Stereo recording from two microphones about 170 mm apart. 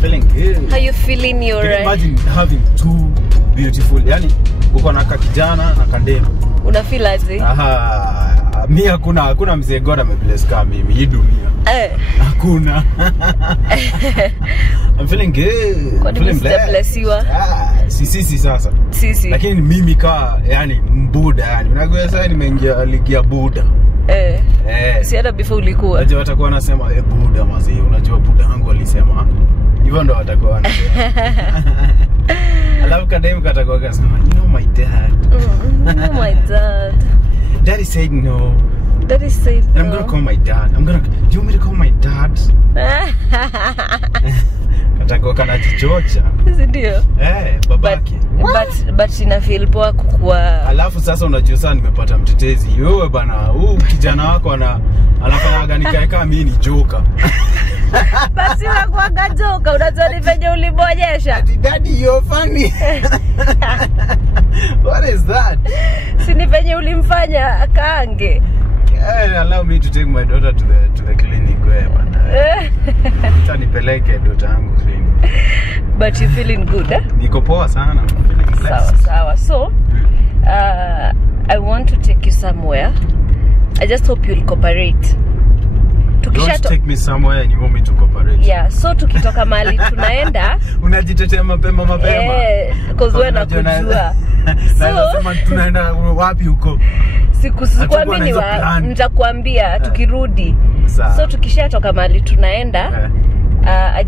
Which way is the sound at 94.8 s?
5° left (ahead or behind).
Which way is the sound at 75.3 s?
5° left (ahead or behind).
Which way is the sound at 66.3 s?
10° left (ahead or behind).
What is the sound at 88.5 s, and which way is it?
Speech, 15° left (ahead or behind).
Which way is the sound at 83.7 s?
5° left (ahead or behind).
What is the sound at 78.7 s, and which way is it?
Speech, 10° left (ahead or behind).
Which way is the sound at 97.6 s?
10° left (ahead or behind).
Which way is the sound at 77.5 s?
25° left (ahead or behind).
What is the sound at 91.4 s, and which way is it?
Speech, 20° left (ahead or behind).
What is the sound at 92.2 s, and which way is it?
Speech, 10° left (ahead or behind).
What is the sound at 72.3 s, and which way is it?
Speech, 10° left (ahead or behind).